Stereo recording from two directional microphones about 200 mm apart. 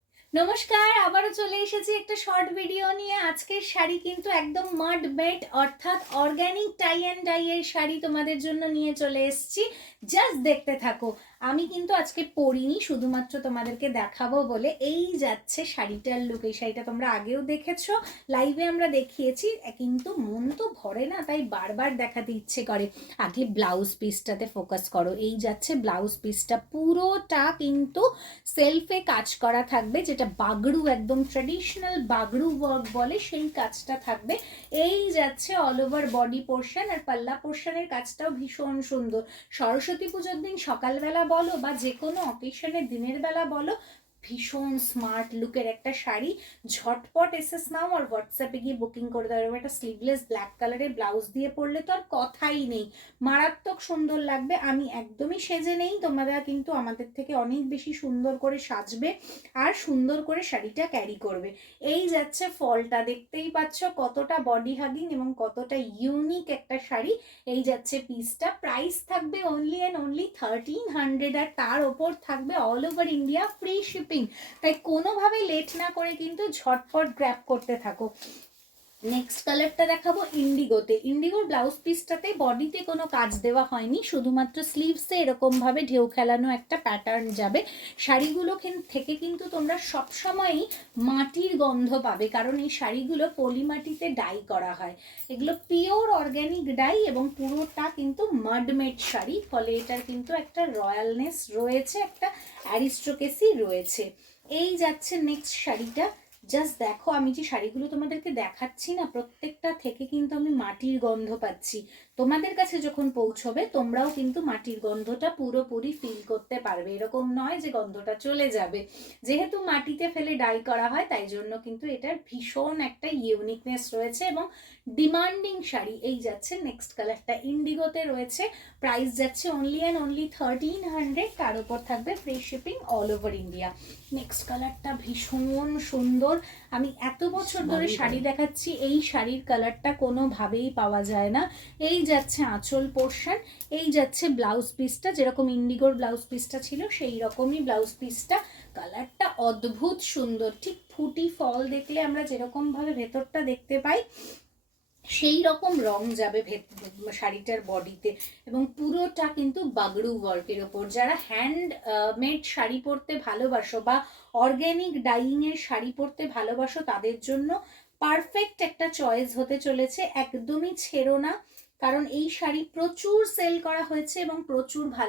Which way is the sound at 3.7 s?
20° left (ahead or behind).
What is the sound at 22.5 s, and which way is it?
A woman's voice, 20° left (ahead or behind).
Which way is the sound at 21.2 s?
20° left (ahead or behind).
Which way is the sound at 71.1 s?
20° left (ahead or behind).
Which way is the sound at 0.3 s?
20° left (ahead or behind).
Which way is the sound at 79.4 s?
20° left (ahead or behind).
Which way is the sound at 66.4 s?
15° left (ahead or behind).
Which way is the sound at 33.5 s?
20° left (ahead or behind).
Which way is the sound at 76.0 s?
20° left (ahead or behind).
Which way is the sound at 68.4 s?
20° left (ahead or behind).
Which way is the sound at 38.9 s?
35° left (ahead or behind).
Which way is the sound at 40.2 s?
20° left (ahead or behind).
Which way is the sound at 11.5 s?
20° left (ahead or behind).